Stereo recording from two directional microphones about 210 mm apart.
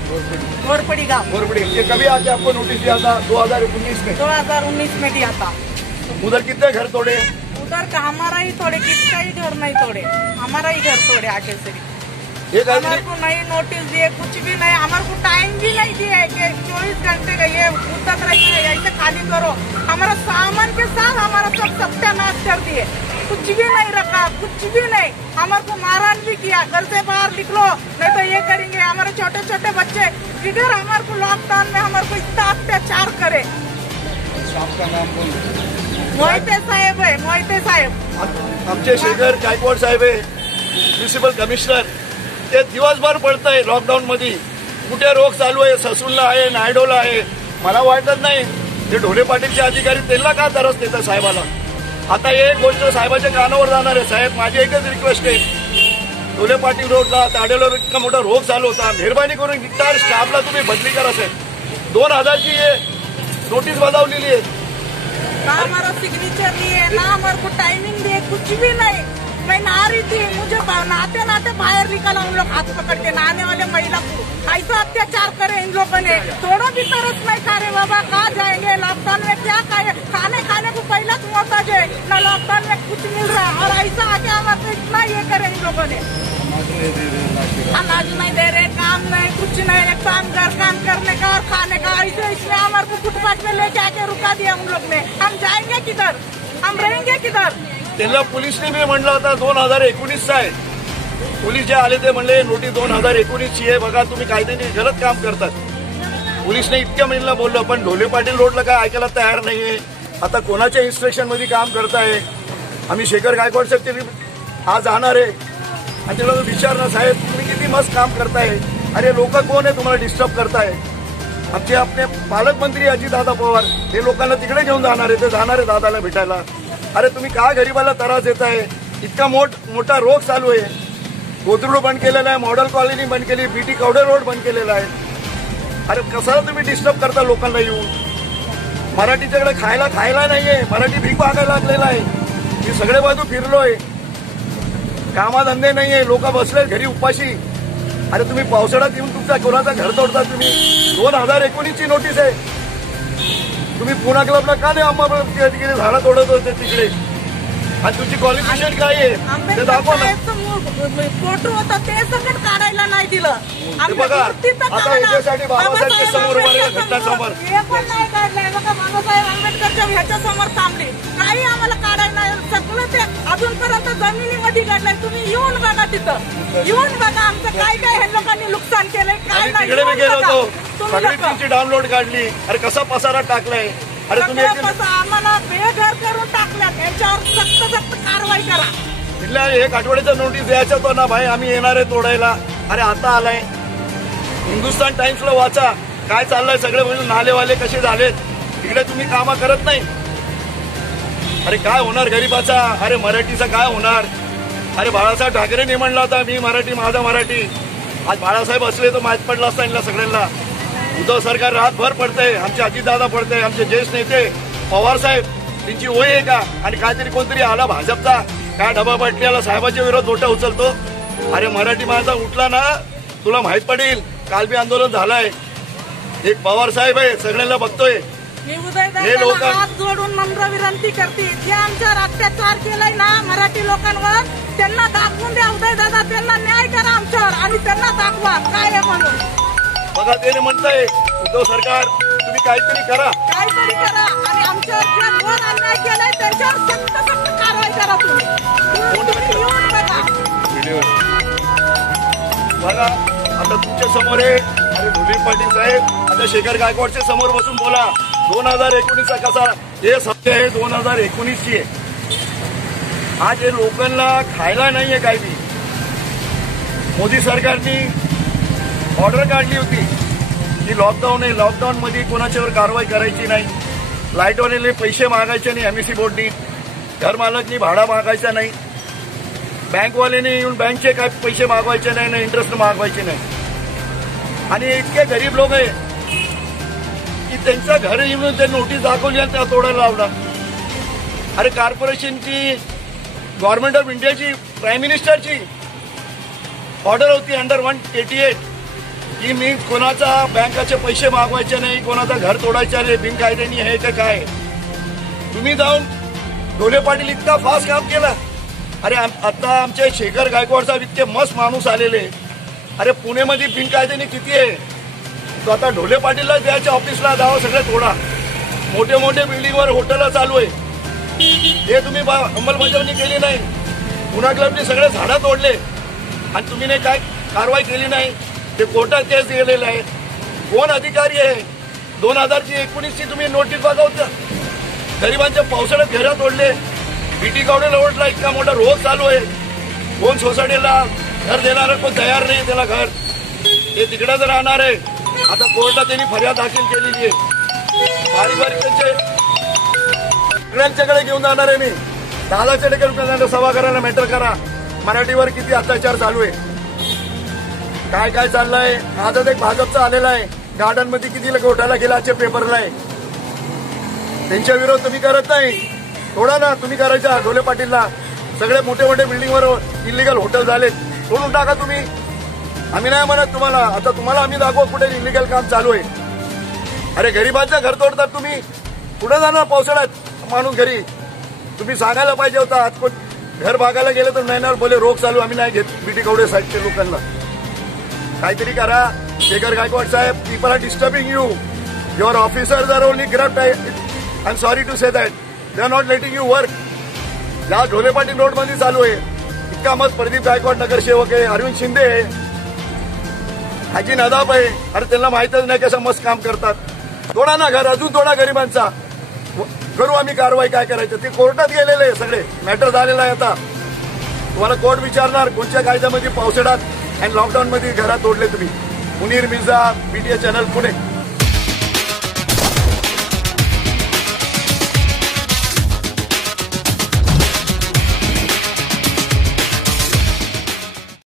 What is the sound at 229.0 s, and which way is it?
Speech, centre (ahead or behind).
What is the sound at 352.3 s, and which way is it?
A man's voice, 10° right (ahead or behind).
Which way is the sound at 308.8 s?
5° right (ahead or behind).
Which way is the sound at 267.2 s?
5° right (ahead or behind).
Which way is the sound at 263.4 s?
5° right (ahead or behind).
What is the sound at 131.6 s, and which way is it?
Speech, 10° right (ahead or behind).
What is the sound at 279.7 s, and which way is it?
Speech, 5° right (ahead or behind).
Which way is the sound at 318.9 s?
5° right (ahead or behind).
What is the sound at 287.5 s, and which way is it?
Speech, 5° right (ahead or behind).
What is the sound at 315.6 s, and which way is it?
Speech, 5° right (ahead or behind).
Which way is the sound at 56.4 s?
5° right (ahead or behind).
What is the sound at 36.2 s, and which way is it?
Speech, 10° left (ahead or behind).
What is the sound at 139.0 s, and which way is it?
Speech, 5° right (ahead or behind).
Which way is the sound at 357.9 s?
10° right (ahead or behind).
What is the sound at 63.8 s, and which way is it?
A man's voice, centre (ahead or behind).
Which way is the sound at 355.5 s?
10° right (ahead or behind).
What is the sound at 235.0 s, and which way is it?
Speech, 25° left (ahead or behind).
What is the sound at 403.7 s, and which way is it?
A man's voice, 5° right (ahead or behind).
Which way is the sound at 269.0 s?
5° right (ahead or behind).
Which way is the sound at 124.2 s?
10° right (ahead or behind).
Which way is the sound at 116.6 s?
10° right (ahead or behind).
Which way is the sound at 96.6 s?
10° left (ahead or behind).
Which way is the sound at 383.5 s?
10° right (ahead or behind).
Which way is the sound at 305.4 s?
Centre (ahead or behind).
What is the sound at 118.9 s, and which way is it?
Speech, 5° right (ahead or behind).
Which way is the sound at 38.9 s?
20° right (ahead or behind).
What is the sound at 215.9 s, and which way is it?
Speech, centre (ahead or behind).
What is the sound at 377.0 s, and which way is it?
A man's voice, 10° right (ahead or behind).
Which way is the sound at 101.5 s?
Centre (ahead or behind).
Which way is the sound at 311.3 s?
5° right (ahead or behind).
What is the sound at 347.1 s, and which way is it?
Music, 40° right (ahead or behind).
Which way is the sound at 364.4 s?
5° right (ahead or behind).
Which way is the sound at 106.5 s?
Centre (ahead or behind).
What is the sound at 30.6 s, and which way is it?
Speech, 5° left (ahead or behind).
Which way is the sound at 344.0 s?
5° right (ahead or behind).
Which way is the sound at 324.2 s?
5° right (ahead or behind).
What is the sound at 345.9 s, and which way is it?
Speech, centre (ahead or behind).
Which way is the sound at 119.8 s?
10° right (ahead or behind).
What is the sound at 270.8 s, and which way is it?
Speech, 10° right (ahead or behind).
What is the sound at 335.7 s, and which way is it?
Speech, 5° right (ahead or behind).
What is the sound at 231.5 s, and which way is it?
Speech, 10° left (ahead or behind).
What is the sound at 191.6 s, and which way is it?
Speech, centre (ahead or behind).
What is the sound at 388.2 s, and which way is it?
A man's voice, 10° right (ahead or behind).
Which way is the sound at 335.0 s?
5° right (ahead or behind).